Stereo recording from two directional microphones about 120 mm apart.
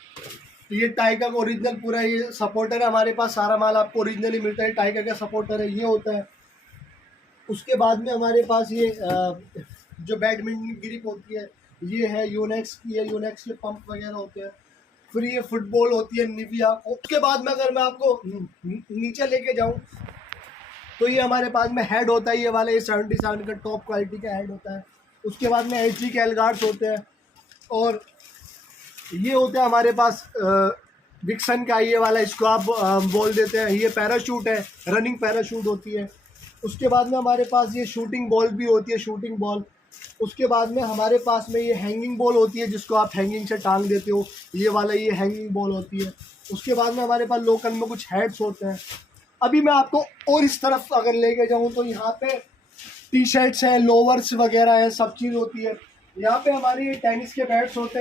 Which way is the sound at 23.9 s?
20° left (ahead or behind).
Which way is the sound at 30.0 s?
15° left (ahead or behind).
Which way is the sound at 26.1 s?
10° left (ahead or behind).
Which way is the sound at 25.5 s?
35° left (ahead or behind).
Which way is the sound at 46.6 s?
20° left (ahead or behind).